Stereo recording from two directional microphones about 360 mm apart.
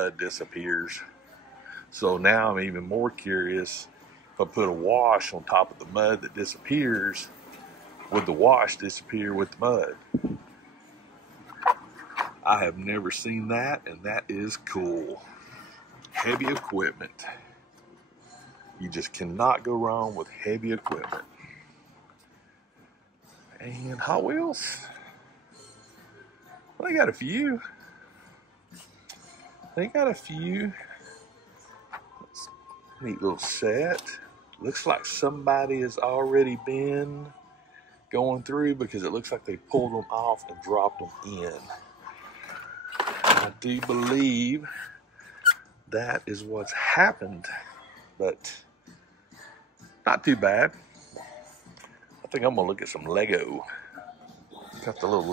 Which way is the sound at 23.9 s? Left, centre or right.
Centre.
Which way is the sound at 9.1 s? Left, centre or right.
Right.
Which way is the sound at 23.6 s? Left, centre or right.
Right.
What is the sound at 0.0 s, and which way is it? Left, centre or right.
Speech, centre.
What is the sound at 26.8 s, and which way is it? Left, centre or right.
Speech, centre.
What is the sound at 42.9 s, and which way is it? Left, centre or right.
Speech, centre.